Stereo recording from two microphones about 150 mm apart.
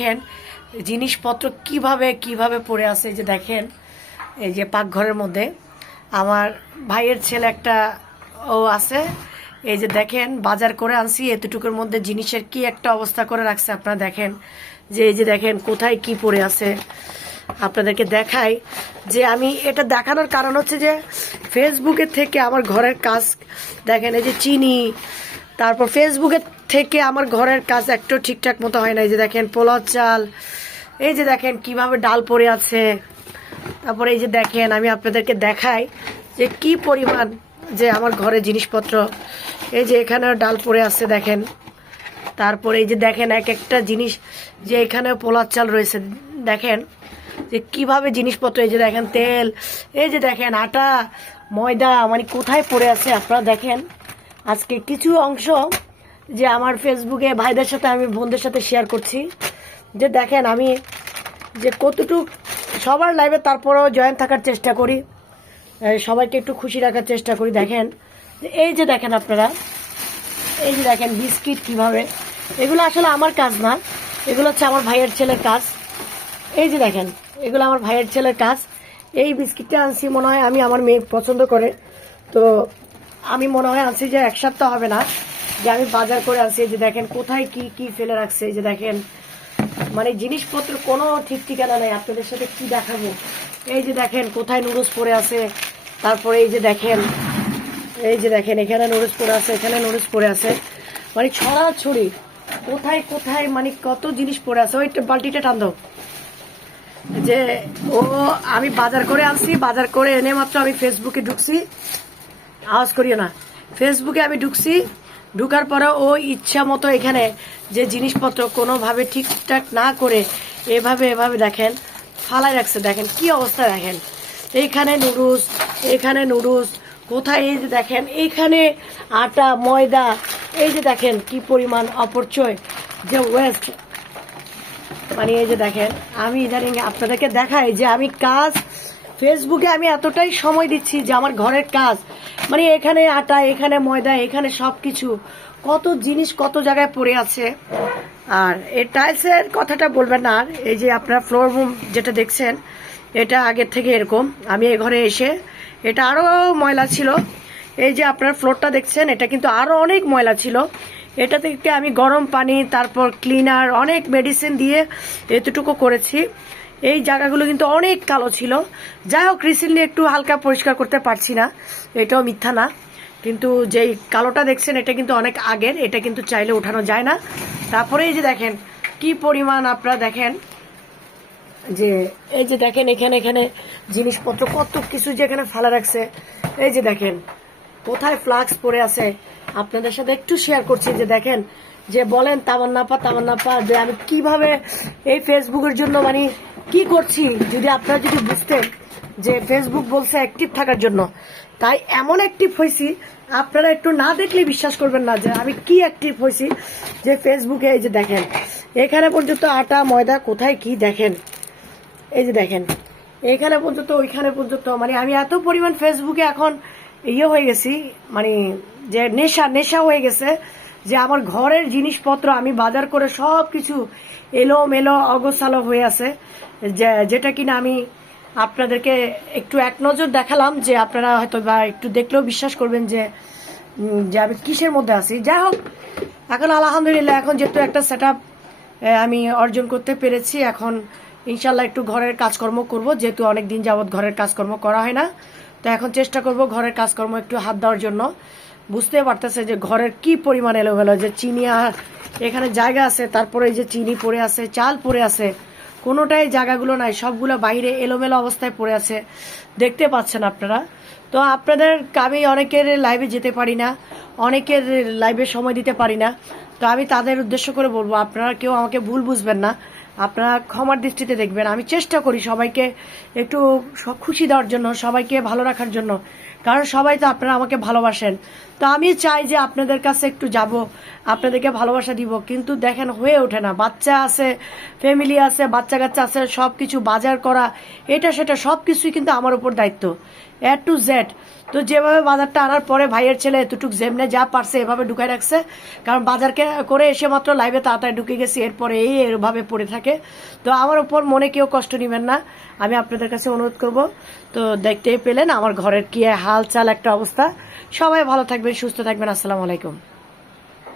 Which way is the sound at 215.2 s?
15° left (ahead or behind).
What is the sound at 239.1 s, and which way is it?
Speech, 5° right (ahead or behind).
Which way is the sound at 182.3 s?
35° left (ahead or behind).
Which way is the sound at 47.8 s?
Centre (ahead or behind).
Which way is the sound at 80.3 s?
25° right (ahead or behind).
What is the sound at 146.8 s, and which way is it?
A woman's voice, centre (ahead or behind).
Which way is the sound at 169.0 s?
Centre (ahead or behind).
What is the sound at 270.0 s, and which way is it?
A woman's voice, 15° right (ahead or behind).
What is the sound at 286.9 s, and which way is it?
A woman's voice, centre (ahead or behind).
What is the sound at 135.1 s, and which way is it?
Speech, 5° left (ahead or behind).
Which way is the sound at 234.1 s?
20° right (ahead or behind).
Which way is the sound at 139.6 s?
15° left (ahead or behind).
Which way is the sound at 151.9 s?
Centre (ahead or behind).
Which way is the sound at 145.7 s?
25° left (ahead or behind).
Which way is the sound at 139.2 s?
35° left (ahead or behind).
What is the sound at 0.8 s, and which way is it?
Speech, centre (ahead or behind).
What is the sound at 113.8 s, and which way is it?
Speech, centre (ahead or behind).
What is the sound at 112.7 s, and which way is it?
Speech, 15° right (ahead or behind).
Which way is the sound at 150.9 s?
15° right (ahead or behind).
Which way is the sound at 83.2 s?
5° left (ahead or behind).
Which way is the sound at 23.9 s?
Centre (ahead or behind).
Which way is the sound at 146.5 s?
10° left (ahead or behind).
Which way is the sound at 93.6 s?
10° left (ahead or behind).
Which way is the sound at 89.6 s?
5° left (ahead or behind).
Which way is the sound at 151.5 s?
10° left (ahead or behind).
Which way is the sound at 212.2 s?
15° left (ahead or behind).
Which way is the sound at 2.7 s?
20° left (ahead or behind).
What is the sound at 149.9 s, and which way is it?
A woman's voice, centre (ahead or behind).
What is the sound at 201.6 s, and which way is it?
A woman's voice, 35° left (ahead or behind).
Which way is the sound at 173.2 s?
Centre (ahead or behind).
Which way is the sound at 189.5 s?
30° left (ahead or behind).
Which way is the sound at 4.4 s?
10° left (ahead or behind).